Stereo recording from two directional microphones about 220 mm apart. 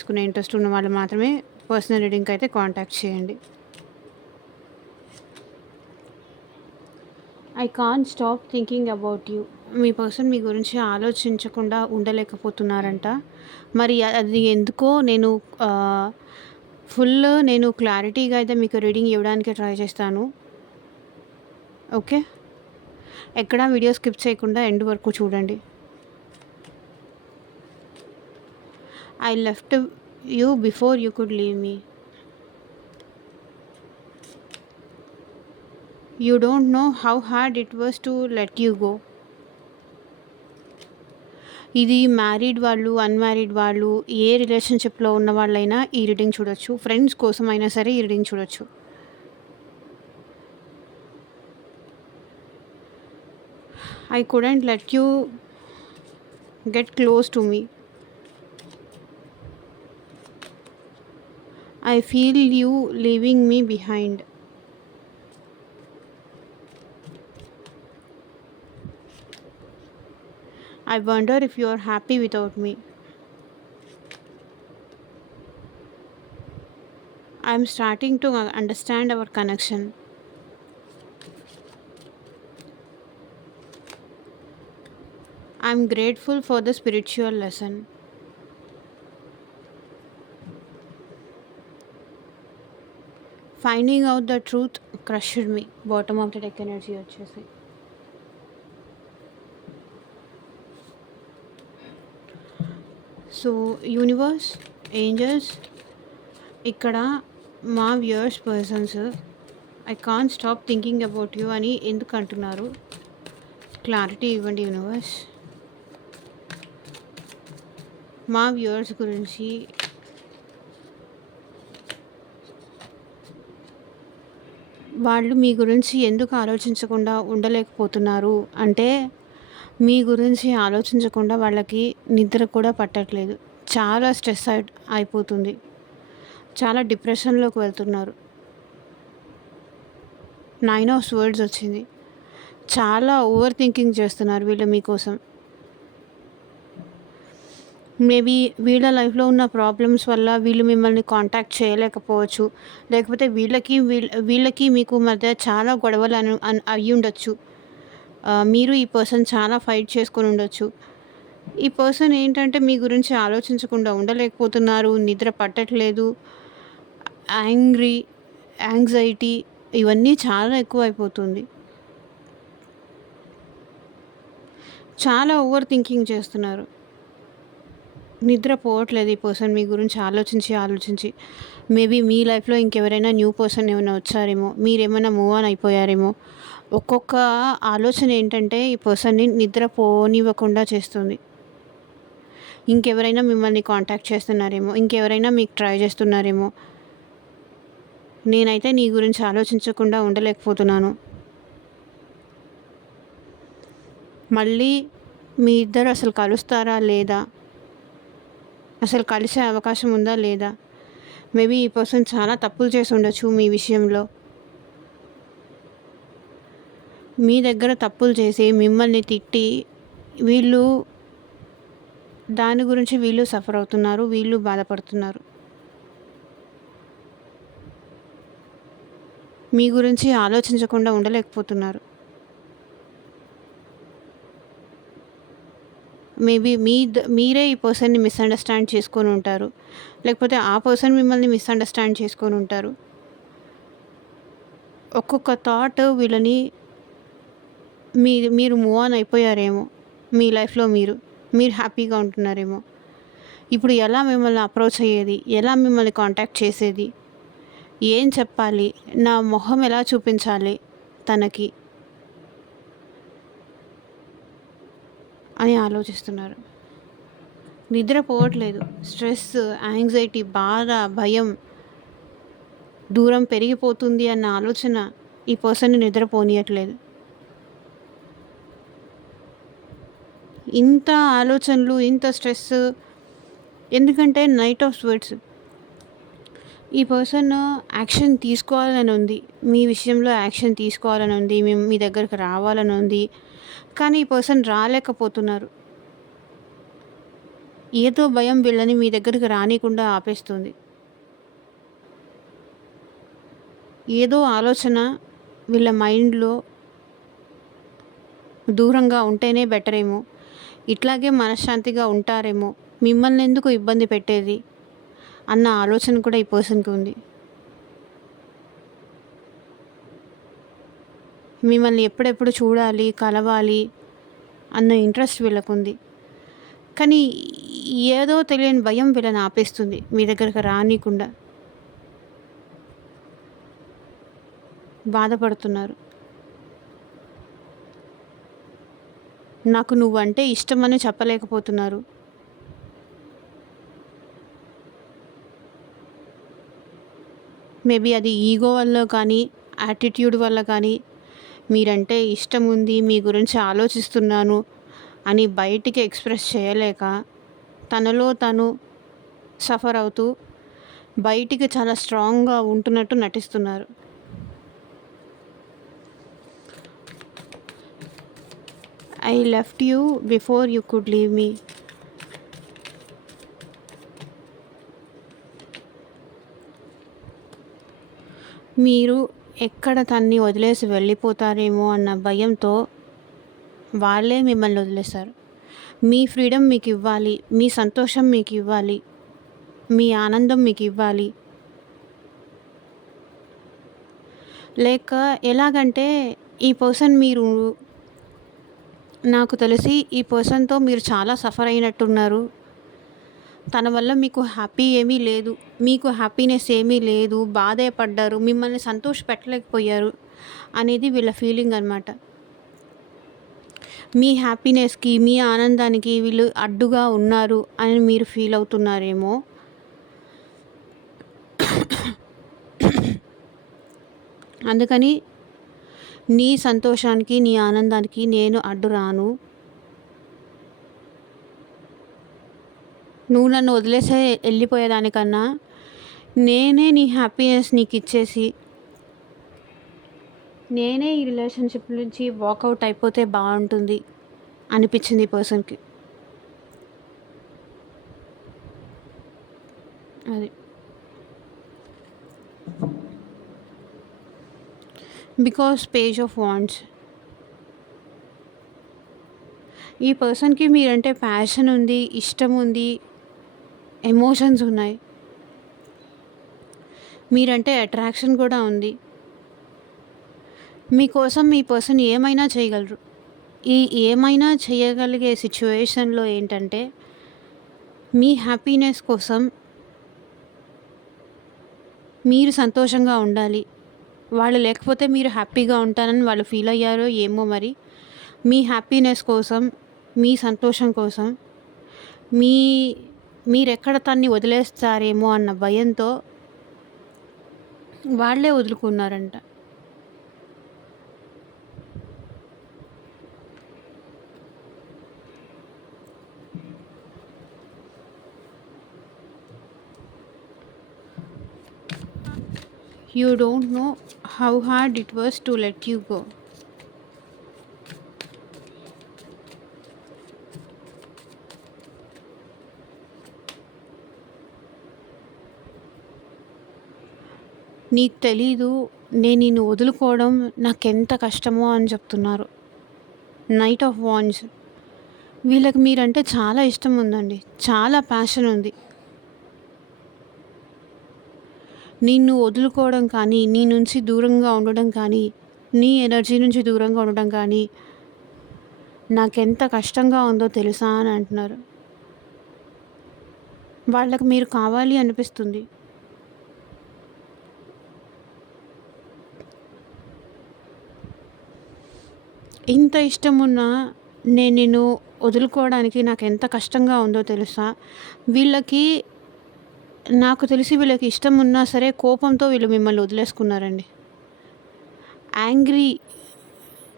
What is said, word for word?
తీసుకునే ఇంట్రెస్ట్ ఉన్న వాళ్ళు మాత్రమే పర్సనల్ రీడింగ్కి అయితే కాంటాక్ట్ చేయండి. I can't stop thinking about you. Me person మీ గురించి ఆలోచించకుండా ఉండలేకపోతున్నారంట. మరి అది ఎందుకో నేను ఫుల్ నేను క్లారిటీగా అయితే మీకు రీడింగ్ ఇవ్వడానికి ట్రై చేస్తాను. ఓకే, ఎక్కడా వీడియో స్కిప్ చేయకుండా ఎండ్ వరకు చూడండి. I left you before you could leave me. You don't know how hard it was to let you go. ఇది మ్యారీడ్ వాళ్ళు, అన్మ్యారీడ్ వాళ్ళు, ఏ రిలేషన్షిప్లో ఉన్న వాళ్ళైనా ఈ రీడింగ్ చూడొచ్చు. ఫ్రెండ్స్ కోసం అయినా సరే ఈ రీడింగ్ చూడొచ్చు. I couldn't let you get close to me. I feel you leaving me behind. I wonder if you are happy without me. I am starting to understand our connection. I am grateful for the spiritual lesson. Finding out the truth crushed me. Bottom of the deck energy వచ్చేసి so universe, angels, ఇక్కడ మా viewers persons I can't stop thinking about you అని ఎందుకు అంటున్నారు? Clarity ఇవ్వండి universe. మా viewers గురించి వాళ్ళు మీ గురించి ఎందుకు ఆలోచించకుండా ఉండలేకపోతున్నారు అంటే, మీ గురించి ఆలోచించకుండా వాళ్ళకి నిద్ర కూడా పట్టట్లేదు. చాలా స్ట్రెస్ అయిపోతుంది, చాలా డిప్రెషన్లోకి వెళ్తున్నారు. నైన్ ఆఫ్ స్వర్డ్స్ వచ్చింది. చాలా ఓవర్ థింకింగ్ చేస్తున్నారు వీళ్ళు మీకోసం. మేబీ వీళ్ళ లైఫ్లో ఉన్న ప్రాబ్లమ్స్ వల్ల వీళ్ళు మిమ్మల్ని కాంటాక్ట్ చేయలేకపోవచ్చు, లేకపోతే వీళ్ళకి వీళ్ళ వీళ్ళకి మీకు మధ్య చాలా గొడవలు అను అయ్యి ఉండొచ్చు. మీరు ఈ పర్సన్ చాలా ఫైట్ చేసుకొని ఉండొచ్చు. ఈ పర్సన్ ఏంటంటే మీ గురించి ఆలోచించకుండా ఉండలేకపోతున్నారు, నిద్ర పట్టట్లేదు, యాంగ్రీ, యాంగ్జైటీ ఇవన్నీ చాలా ఎక్కువైపోతుంది. చాలా ఓవర్ థింకింగ్ చేస్తున్నారు. నిద్రపోవట్లేదు ఈ పర్సన్ మీ గురించి ఆలోచించి ఆలోచించి. మేబీ మీ లైఫ్లో ఇంకెవరైనా న్యూ పర్సన్ ఏమైనా వచ్చారేమో, మీరేమైనా మూవ్ ఆన్ అయిపోయారేమో. ఒక్కొక్క ఆలోచన ఏంటంటే ఈ పర్సన్ని నిద్రపోనివ్వకుండా చేస్తుంది. ఇంకెవరైనా మిమ్మల్ని కాంటాక్ట్ చేస్తున్నారేమో, ఇంకెవరైనా మీకు ట్రై చేస్తున్నారేమో. నేనైతే నీ గురించి ఆలోచించకుండా ఉండలేకపోతున్నాను. మళ్ళీ మీ ఇద్దరు అసలు కలుస్తారా లేదా, అసలు కలిసే అవకాశం ఉందా లేదా. మేబీ ఈ పర్సన్ చాలా తప్పులు చేసి ఉండొచ్చు మీ విషయంలో. మీ దగ్గర తప్పులు చేసి మిమ్మల్ని తిట్టి వీళ్ళు దాని గురించి వీళ్ళు సఫర్ అవుతున్నారు, వీళ్ళు బాధపడుతున్నారు. మీ గురించి ఆలోచించకుండా ఉండలేకపోతున్నారు. మేబీ మీ మీరే ఈ పర్సన్ని మిస్అండర్స్టాండ్ చేసుకొని ఉంటారు, లేకపోతే ఆ పర్సన్ మిమ్మల్ని మిస్అండర్స్టాండ్ చేసుకొని ఉంటారు. ఒక్కొక్క థాట్ వీళ్ళని మీ మీరు మూవ్ ఆన్ అయిపోయారేమో, మీ లైఫ్లో మీరు మీరు హ్యాపీగా ఉంటున్నారేమో. ఇప్పుడు ఎలా మిమ్మల్ని అప్రోచ్ అయ్యేది, ఎలా మిమ్మల్ని కాంటాక్ట్ చేసేది, ఏం చెప్పాలి, నా మొహం ఎలా చూపించాలి తనకి అని ఆలోచిస్తున్నారు. నిద్రపోవట్లేదు. స్ట్రెస్, యాంగ్జైటీ, బాధ, భయం, దూరం పెరిగిపోతుంది అన్న ఆలోచన ఈ పర్సన్ని నిద్రపోనీయట్లేదు. ఇంత ఆలోచనలు, ఇంత స్ట్రెస్ ఎందుకంటే నైట్ ఆఫ్ స్వర్డ్స్. ఈ పర్సన్ యాక్షన్ తీసుకోవాలని ఉంది, మీ విషయంలో యాక్షన్ తీసుకోవాలని ఉంది, మీ మీ దగ్గరకు రావాలని ఉంది. కానీ ఈ పర్సన్ రాలేకపోతున్నారు. ఏదో భయం వీళ్ళని మీ దగ్గరికి రానికుండా ఆపేస్తుంది. ఏదో ఆలోచన వీళ్ళ మైండ్లో దూరంగా ఉంటేనే బెటర్ ఏమో, ఇట్లాగే మనశ్శాంతిగా ఉంటారేమో, మిమ్మల్ని ఎందుకు ఇబ్బంది పెట్టేది అన్న ఆలోచన కూడా ఈ పర్సన్కి ఉంది. మిమ్మల్ని ఎప్పుడెప్పుడు చూడాలి, కలవాలి అన్న ఇంట్రెస్ట్ వీళ్ళకుంది. కానీ ఏదో తెలియని భయం వీళ్ళని ఆపేస్తుంది మీ దగ్గరకు రానికుండా. బాధపడుతున్నారు. నాకు నువ్వంటే ఇష్టమని చెప్పలేకపోతున్నారు. మేబీ అది ఈగో వల్ల కానీ, యాటిట్యూడ్ వల్ల కానీ, మీరంటే ఇష్టం ఉంది, మీ గురించి ఆలోచిస్తున్నాను అని బయటికి ఎక్స్ప్రెస్ చేయలేక తనలో తను సఫర్ అవుతూ బయటికి చాలా స్ట్రాంగ్గా ఉంటున్నట్టు నటిస్తున్నారు. I left you before you could leave me. మీరు ఎక్కడ తన్ని వదిలేసి వెళ్ళిపోతారేమో అన్న భయంతో వాళ్ళే మిమ్మల్ని వదిలేశారు. మీ ఫ్రీడమ్ మీకు ఇవ్వాలి, మీ సంతోషం మీకు ఇవ్వాలి, మీ ఆనందం మీకు ఇవ్వాలి. లేక ఎలాగంటే ఈ పర్సన్, మీరు నాకు తెలిసి ఈ పర్సన్తో మీరు చాలా సఫర్ అయినట్టున్నారు. తన వల్ల మీకు హ్యాపీ ఏమీ లేదు, మీకు హ్యాపీనెస్ ఏమీ లేదు, బాధే పడ్డారు, మిమ్మల్ని సంతోష పెట్టలేకపోయారు అనేది వీళ్ళ ఫీలింగ్ అన్నమాట. మీ హ్యాపీనెస్కి, మీ ఆనందానికి వీళ్ళు అడ్డుగా ఉన్నారు అని మీరు ఫీల్ అవుతున్నారేమో. అందుకని నీ సంతోషానికి, నీ ఆనందానికి నేను అడ్డు రాను, నువ్వు నన్ను వదిలేసే వెళ్ళిపోయేదానికన్నా నేనే నీ హ్యాపీనెస్ నీకు ఇచ్చేసి నేనే ఈ రిలేషన్షిప్ నుంచి వాకౌట్ అయిపోతే బాగుంటుంది అనిపించింది ఈ పర్సన్కి. అది బికాస్ పేజ్ ఆఫ్ వాండ్స్. ఈ పర్సన్కి మీరంటే ప్యాషన్ ఉంది, ఇష్టం ఉంది, ఎమోషన్స్ ఉన్నాయి, మీరంటే అట్రాక్షన్ కూడా ఉంది. మీకోసం ఈ పర్సన్ ఏమైనా చేయగలరు. ఈ ఏమైనా చేయగలిగే సిచ్యువేషన్లో ఏంటంటే మీ హ్యాపీనెస్ కోసం మీరు సంతోషంగా ఉండాలి. వాళ్ళు లేకపోతే మీరు హ్యాపీగా ఉంటారని వాళ్ళు ఫీల్ అయ్యారో ఏమో మరి. మీ హ్యాపీనెస్ కోసం, మీ సంతోషం కోసం, మీ మీరెక్కడ తన్ని వదిలేస్తారేమో అన్న భయంతో వాళ్ళే వదులుకున్నారంట. You don't know how hard it was to let you go. నీకు తెలీదు నేను నిన్ను వదులుకోవడం నాకెంత కష్టమో అని చెప్తున్నారు. Knight of wands. వీళ్ళకి మీరంటే చాలా ఇష్టం ఉందండి, చాలా ప్యాషన్ ఉంది. నిన్ను వదులుకోవడం కానీ, నీ నుంచి దూరంగా ఉండడం కానీ, నీ ఎనర్జీ నుంచి దూరంగా ఉండడం కానీ నాకెంత కష్టంగా ఉందో తెలుసా అని అంటున్నారు. వాళ్ళకి మీరు కావాలి అనిపిస్తుంది. ఇంత ఇష్టం ఉన్నా నేను నిన్ను వదులుకోవడానికి నాకు ఎంత కష్టంగా ఉందో తెలుసా. వీళ్ళకి నాకు తెలిసి వీళ్ళకి ఇష్టం ఉన్నా సరే కోపంతో వీళ్ళు మిమ్మల్ని వదిలేసుకున్నారండి. యాంగ్రీ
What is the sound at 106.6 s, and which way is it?
A woman's voice, 65° right (ahead or behind).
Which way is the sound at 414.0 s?
60° right (ahead or behind).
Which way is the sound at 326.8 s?
60° right (ahead or behind).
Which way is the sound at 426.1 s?
60° right (ahead or behind).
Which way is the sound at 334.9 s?
55° right (ahead or behind).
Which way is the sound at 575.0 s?
55° right (ahead or behind).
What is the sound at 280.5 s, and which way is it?
Speech, 60° right (ahead or behind).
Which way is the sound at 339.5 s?
60° right (ahead or behind).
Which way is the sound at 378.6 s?
65° right (ahead or behind).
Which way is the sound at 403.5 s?
60° right (ahead or behind).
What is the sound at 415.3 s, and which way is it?
A woman's voice, 55° right (ahead or behind).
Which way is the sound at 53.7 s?
60° right (ahead or behind).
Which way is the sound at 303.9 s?
55° right (ahead or behind).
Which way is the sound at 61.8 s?
60° right (ahead or behind).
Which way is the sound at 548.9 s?
65° right (ahead or behind).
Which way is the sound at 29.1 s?
60° right (ahead or behind).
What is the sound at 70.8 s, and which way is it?
A woman's voice, 60° right (ahead or behind).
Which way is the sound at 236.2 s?
60° right (ahead or behind).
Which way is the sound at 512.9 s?
65° right (ahead or behind).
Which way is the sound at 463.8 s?
65° right (ahead or behind).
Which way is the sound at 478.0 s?
55° right (ahead or behind).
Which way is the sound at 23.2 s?
60° right (ahead or behind).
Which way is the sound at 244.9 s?
60° right (ahead or behind).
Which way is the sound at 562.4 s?
55° right (ahead or behind).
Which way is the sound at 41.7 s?
65° right (ahead or behind).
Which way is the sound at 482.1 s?
60° right (ahead or behind).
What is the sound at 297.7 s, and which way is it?
Speech, 55° right (ahead or behind).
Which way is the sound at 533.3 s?
55° right (ahead or behind).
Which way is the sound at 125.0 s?
65° right (ahead or behind).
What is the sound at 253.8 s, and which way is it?
A woman's voice, 65° right (ahead or behind).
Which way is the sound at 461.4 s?
60° right (ahead or behind).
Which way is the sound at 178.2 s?
55° right (ahead or behind).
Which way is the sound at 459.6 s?
45° right (ahead or behind).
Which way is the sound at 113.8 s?
60° right (ahead or behind).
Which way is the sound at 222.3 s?
55° right (ahead or behind).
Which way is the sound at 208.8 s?
55° right (ahead or behind).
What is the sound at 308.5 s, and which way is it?
Speech, 65° right (ahead or behind).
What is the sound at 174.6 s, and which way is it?
Speech, 55° right (ahead or behind).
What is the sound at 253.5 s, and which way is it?
Speech, 60° right (ahead or behind).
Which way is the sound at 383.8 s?
60° right (ahead or behind).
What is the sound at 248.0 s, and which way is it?
Speech, 60° right (ahead or behind).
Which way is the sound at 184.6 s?
60° right (ahead or behind).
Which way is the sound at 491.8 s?
60° right (ahead or behind).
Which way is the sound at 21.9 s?
60° right (ahead or behind).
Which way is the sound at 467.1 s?
60° right (ahead or behind).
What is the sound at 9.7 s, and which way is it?
Speech, 60° right (ahead or behind).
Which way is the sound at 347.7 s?
55° right (ahead or behind).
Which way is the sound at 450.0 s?
65° right (ahead or behind).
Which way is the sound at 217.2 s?
55° right (ahead or behind).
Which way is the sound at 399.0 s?
65° right (ahead or behind).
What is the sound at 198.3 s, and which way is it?
Speech, 60° right (ahead or behind).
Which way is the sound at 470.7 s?
60° right (ahead or behind).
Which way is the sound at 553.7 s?
65° right (ahead or behind).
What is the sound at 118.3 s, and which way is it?
Speech, 65° right (ahead or behind).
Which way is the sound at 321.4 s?
60° right (ahead or behind).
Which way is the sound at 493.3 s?
60° right (ahead or behind).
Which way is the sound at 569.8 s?
60° right (ahead or behind).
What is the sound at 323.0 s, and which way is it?
A woman's voice, 55° right (ahead or behind).